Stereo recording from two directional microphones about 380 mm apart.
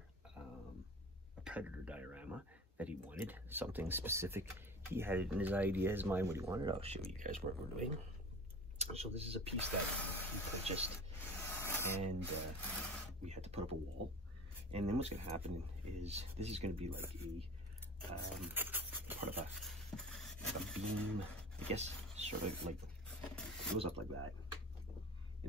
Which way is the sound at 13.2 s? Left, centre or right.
Centre.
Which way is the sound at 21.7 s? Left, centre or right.
Centre.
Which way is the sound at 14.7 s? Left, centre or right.
Centre.